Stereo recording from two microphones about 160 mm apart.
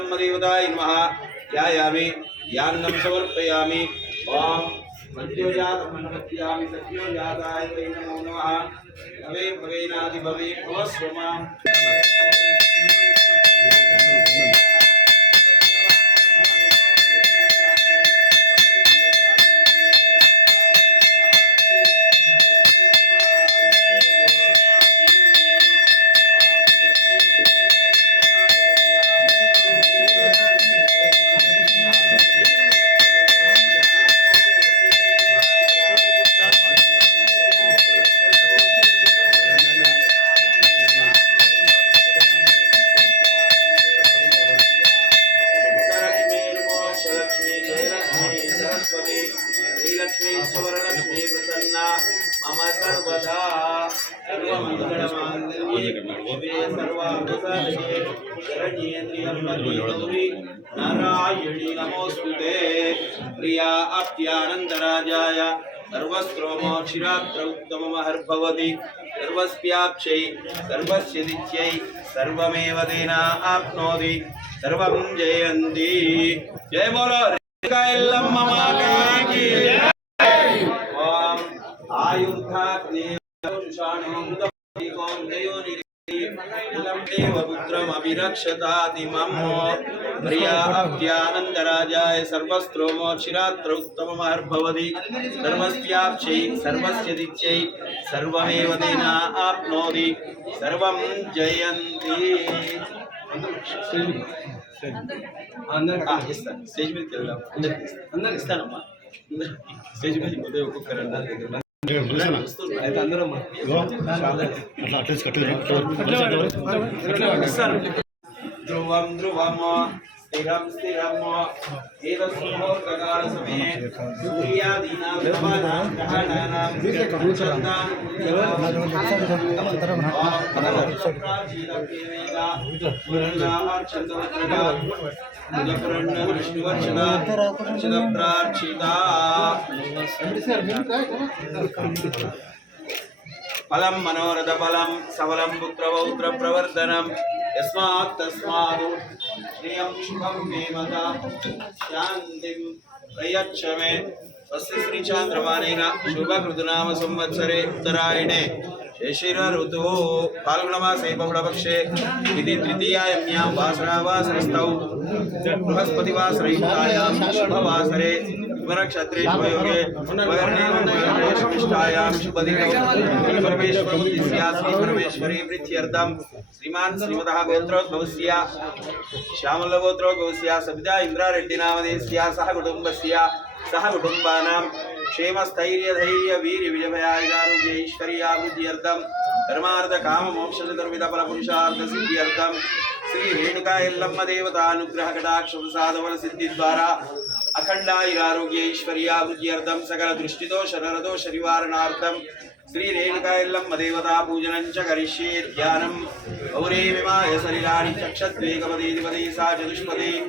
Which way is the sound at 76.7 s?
5° right (ahead or behind).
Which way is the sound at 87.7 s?
Centre (ahead or behind).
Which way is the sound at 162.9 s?
5° right (ahead or behind).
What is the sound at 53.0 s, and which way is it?
Mantra, 5° left (ahead or behind).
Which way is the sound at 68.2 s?
Centre (ahead or behind).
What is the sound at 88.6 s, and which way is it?
Speech, centre (ahead or behind).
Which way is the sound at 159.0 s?
10° right (ahead or behind).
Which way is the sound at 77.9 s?
Centre (ahead or behind).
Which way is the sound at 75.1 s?
10° right (ahead or behind).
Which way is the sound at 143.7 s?
5° right (ahead or behind).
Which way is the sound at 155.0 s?
5° right (ahead or behind).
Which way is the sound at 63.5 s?
5° left (ahead or behind).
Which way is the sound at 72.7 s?
5° right (ahead or behind).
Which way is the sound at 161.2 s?
Centre (ahead or behind).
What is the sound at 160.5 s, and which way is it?
A man's voice, 10° right (ahead or behind).